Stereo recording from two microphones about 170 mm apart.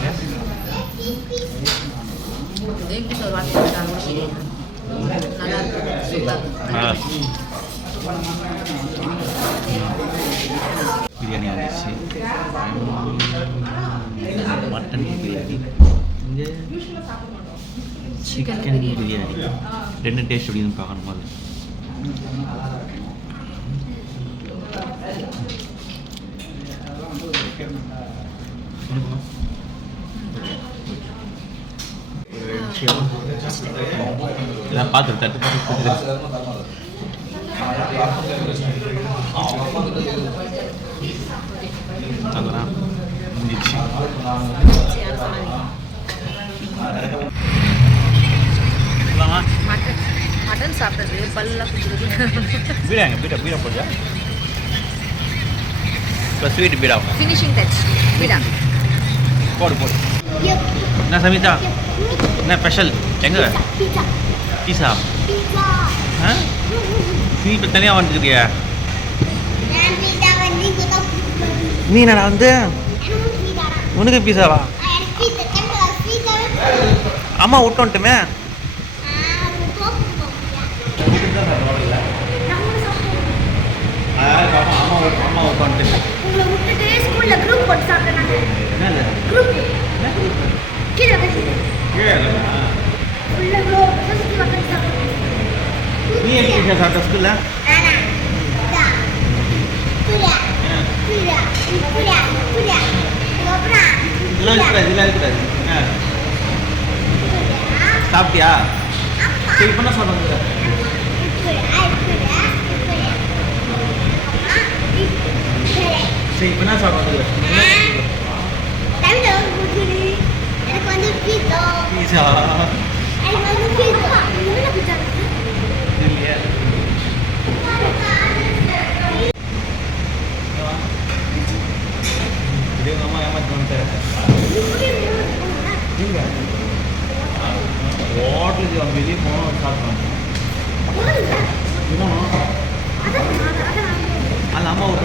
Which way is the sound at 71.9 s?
20° left (ahead or behind).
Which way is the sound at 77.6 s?
15° left (ahead or behind).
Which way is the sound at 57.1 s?
20° left (ahead or behind).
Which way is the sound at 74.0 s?
15° left (ahead or behind).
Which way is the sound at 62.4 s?
Centre (ahead or behind).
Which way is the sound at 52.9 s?
5° left (ahead or behind).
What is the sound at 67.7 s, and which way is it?
Speech, 5° left (ahead or behind).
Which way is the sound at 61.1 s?
Centre (ahead or behind).